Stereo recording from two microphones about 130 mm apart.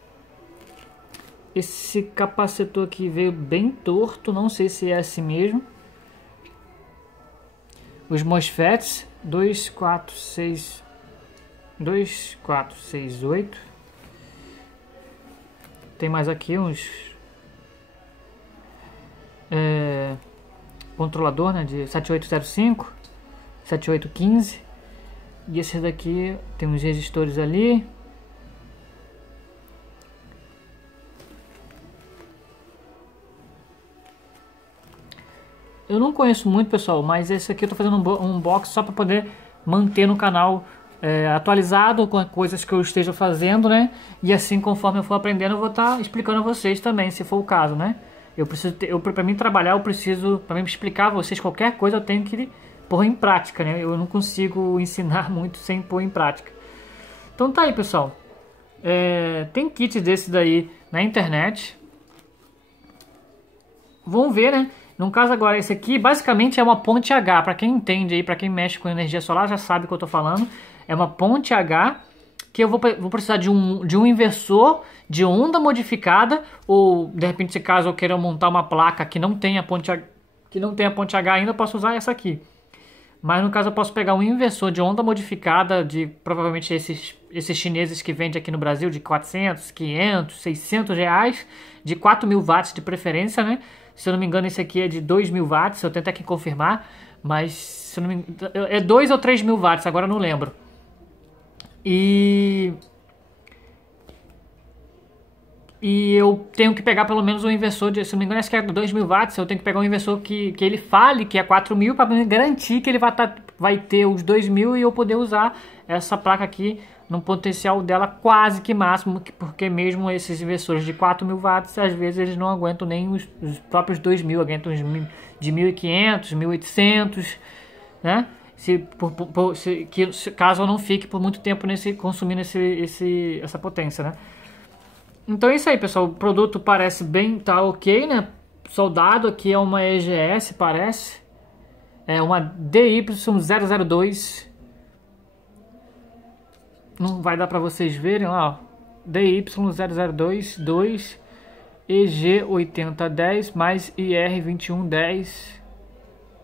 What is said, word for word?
Esse capacitor aqui veio bem torto, não sei se é assim mesmo. Os MOSFETs dois, quatro, seis, dois, quatro, seis, oito. Tem mais aqui uns é, controlador, né, de sete oito zero cinco, sete oito um cinco. E esse daqui tem uns resistores ali. Eu não conheço muito, pessoal, mas esse aqui eu tô fazendo um unbox só para poder manter no canal é, atualizado com coisas que eu esteja fazendo, né? E assim, conforme eu for aprendendo, eu vou estar tá explicando a vocês também, se for o caso, né? Eu preciso, ter, eu para mim trabalhar, eu preciso, para mim explicar a vocês qualquer coisa, eu tenho que pôr em prática, né? Eu não consigo ensinar muito sem pôr em prática. Então tá aí, pessoal. É, tem kit desse daí na internet. Vamos ver, né? No caso agora, esse aqui basicamente é uma ponte H. Para quem entende aí, para quem mexe com energia solar, já sabe o que eu tô falando. É uma ponte H que eu vou, vou precisar de um, de um inversor de onda modificada, ou de repente, se caso eu queira montar uma placa que não tenha ponte H, que não tenha ponte H ainda, eu posso usar essa aqui. Mas no caso eu posso pegar um inversor de onda modificada de provavelmente esses, esses chineses que vendem aqui no Brasil de quatrocentos, quinhentos, seiscentos reais, de quatro mil watts de preferência, né? Se eu não me engano, esse aqui é de dois mil watts, eu tenho até que confirmar, mas se eu não me engano, é dois ou três mil watts, agora eu não lembro. E... E eu tenho que pegar pelo menos um inversor, de, se não me engano, acho que é dois mil watts, eu tenho que pegar um inversor que, que ele fale que é quatro mil, para me garantir que ele vai, tá, vai ter os dois mil e eu poder usar essa placa aqui no potencial dela quase que máximo, porque mesmo esses inversores de quatro mil watts, às vezes eles não aguentam nem os, os próprios dois mil, aguentam os de mil e quinhentos, mil e oitocentos, né? Se, por, por, se, que, se, caso eu não fique por muito tempo nesse, consumindo esse, esse, essa potência, né? Então é isso aí, pessoal. O produto parece bem, tá ok, né? Soldado aqui é uma E G S, parece. É uma D Y zero zero dois. Não vai dar para vocês verem, ó. D Y zero zero dois, dois, E G oitenta dez mais I R vinte e um dez.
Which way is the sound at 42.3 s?
15° left (ahead or behind).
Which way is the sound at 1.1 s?
45° left (ahead or behind).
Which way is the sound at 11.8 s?
35° left (ahead or behind).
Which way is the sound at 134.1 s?
20° left (ahead or behind).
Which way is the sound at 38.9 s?
20° left (ahead or behind).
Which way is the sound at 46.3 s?
5° right (ahead or behind).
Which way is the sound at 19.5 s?
30° left (ahead or behind).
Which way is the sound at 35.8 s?
40° left (ahead or behind).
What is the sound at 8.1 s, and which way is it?
Speech, 55° left (ahead or behind).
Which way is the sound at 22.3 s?
35° left (ahead or behind).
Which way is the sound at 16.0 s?
35° left (ahead or behind).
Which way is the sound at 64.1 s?
25° left (ahead or behind).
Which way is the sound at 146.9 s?
25° left (ahead or behind).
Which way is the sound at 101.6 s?
15° left (ahead or behind).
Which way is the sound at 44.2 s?
20° left (ahead or behind).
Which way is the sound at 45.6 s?
25° right (ahead or behind).